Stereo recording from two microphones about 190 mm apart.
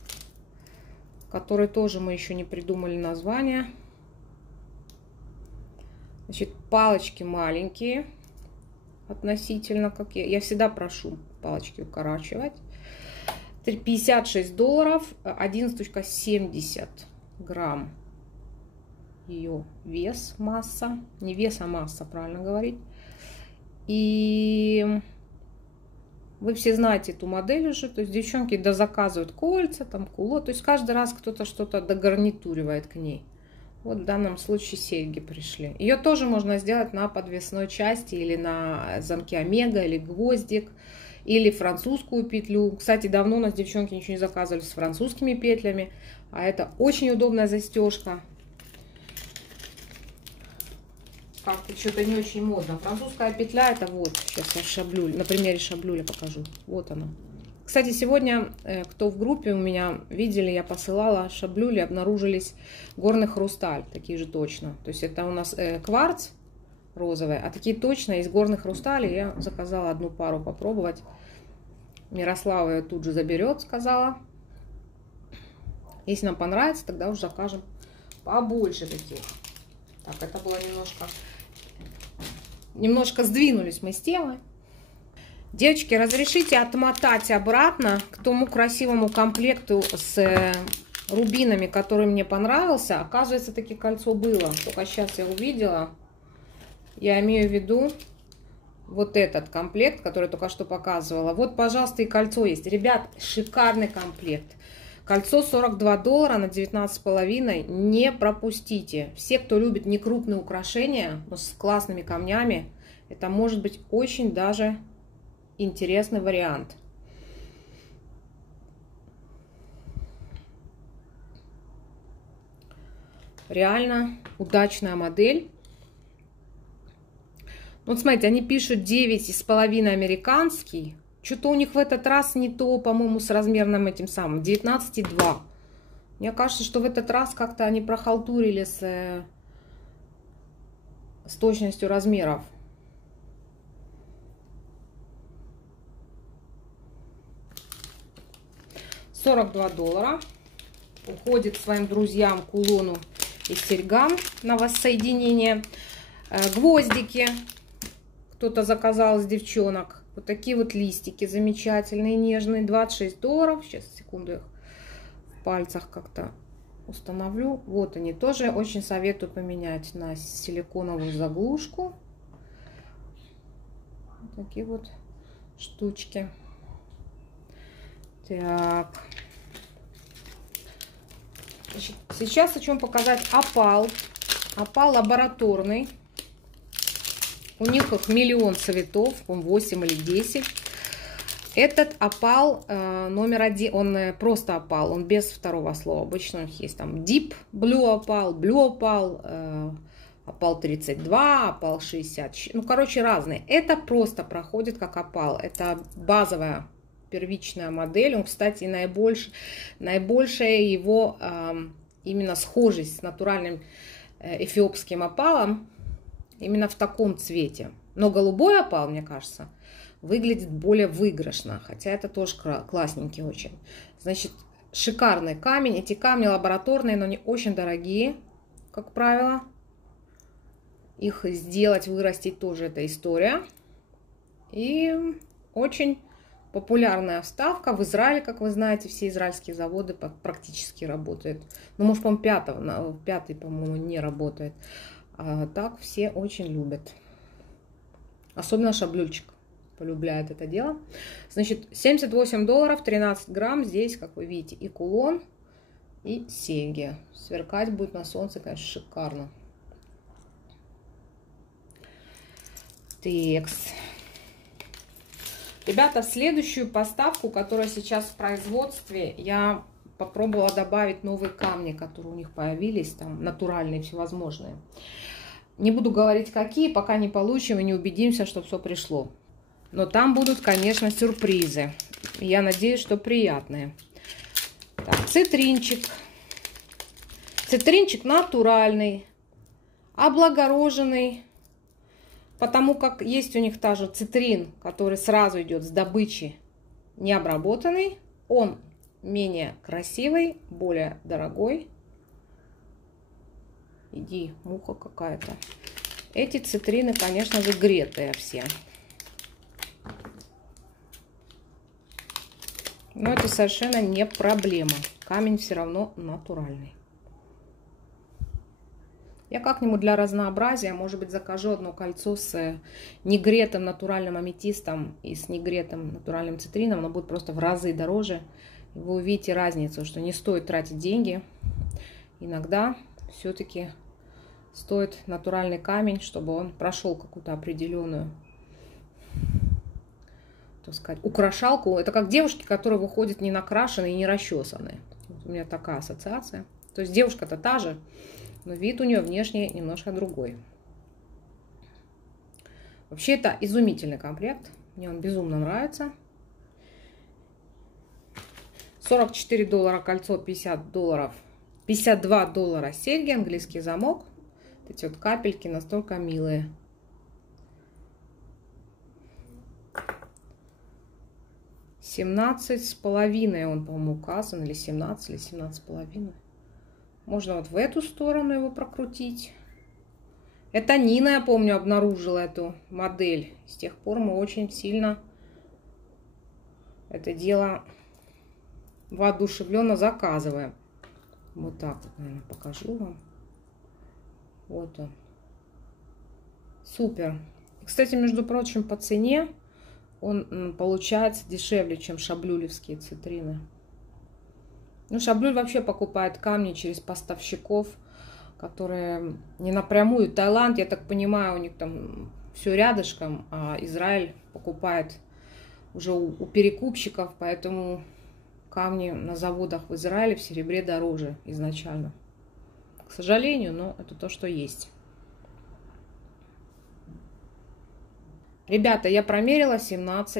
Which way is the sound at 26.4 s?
40° left (ahead or behind).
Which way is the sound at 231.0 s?
45° left (ahead or behind).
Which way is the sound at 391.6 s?
45° left (ahead or behind).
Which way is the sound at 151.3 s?
65° left (ahead or behind).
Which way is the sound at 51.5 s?
65° left (ahead or behind).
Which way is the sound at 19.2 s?
35° left (ahead or behind).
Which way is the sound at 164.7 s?
45° left (ahead or behind).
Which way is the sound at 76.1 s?
40° left (ahead or behind).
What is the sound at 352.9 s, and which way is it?
Speech, 45° left (ahead or behind).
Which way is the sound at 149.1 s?
55° left (ahead or behind).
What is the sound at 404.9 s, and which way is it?
Speech, 35° left (ahead or behind).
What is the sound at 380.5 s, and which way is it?
Speech, 45° left (ahead or behind).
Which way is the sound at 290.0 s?
45° left (ahead or behind).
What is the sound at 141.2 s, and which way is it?
Speech, 35° left (ahead or behind).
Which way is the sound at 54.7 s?
40° left (ahead or behind).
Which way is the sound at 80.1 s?
60° left (ahead or behind).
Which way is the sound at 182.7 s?
70° left (ahead or behind).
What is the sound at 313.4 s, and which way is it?
Speech, 45° left (ahead or behind).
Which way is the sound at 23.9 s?
40° left (ahead or behind).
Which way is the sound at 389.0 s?
50° left (ahead or behind).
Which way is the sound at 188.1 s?
50° left (ahead or behind).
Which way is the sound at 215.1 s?
40° left (ahead or behind).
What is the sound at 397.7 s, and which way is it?
Speech, 45° left (ahead or behind).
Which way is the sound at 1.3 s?
45° left (ahead or behind).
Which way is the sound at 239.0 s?
45° left (ahead or behind).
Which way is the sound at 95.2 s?
60° left (ahead or behind).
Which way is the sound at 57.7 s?
40° left (ahead or behind).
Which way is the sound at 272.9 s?
50° left (ahead or behind).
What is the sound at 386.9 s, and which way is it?
Speech, 50° left (ahead or behind).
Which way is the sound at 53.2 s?
55° left (ahead or behind).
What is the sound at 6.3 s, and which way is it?
Speech, 45° left (ahead or behind).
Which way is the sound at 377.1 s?
45° left (ahead or behind).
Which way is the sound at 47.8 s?
60° left (ahead or behind).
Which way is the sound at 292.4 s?
50° left (ahead or behind).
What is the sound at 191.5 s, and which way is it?
Speech, 50° left (ahead or behind).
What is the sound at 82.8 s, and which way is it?
Speech, 60° left (ahead or behind).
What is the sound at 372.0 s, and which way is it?
Speech, 50° left (ahead or behind).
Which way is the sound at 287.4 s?
45° left (ahead or behind).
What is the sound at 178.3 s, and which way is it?
Speech, 65° left (ahead or behind).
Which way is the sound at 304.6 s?
50° left (ahead or behind).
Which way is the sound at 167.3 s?
40° left (ahead or behind).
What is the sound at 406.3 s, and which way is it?
Speech, 30° left (ahead or behind).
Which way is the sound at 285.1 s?
50° left (ahead or behind).